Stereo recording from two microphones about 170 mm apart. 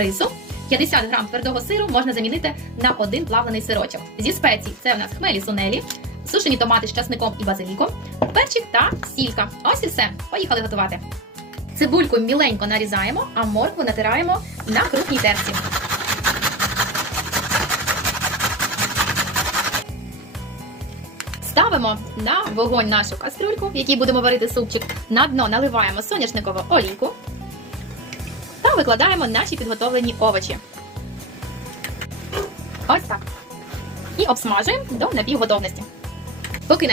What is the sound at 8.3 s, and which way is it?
A woman's voice, 55° right (ahead or behind).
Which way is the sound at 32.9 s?
35° right (ahead or behind).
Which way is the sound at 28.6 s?
35° right (ahead or behind).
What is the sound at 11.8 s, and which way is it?
Speech, 70° right (ahead or behind).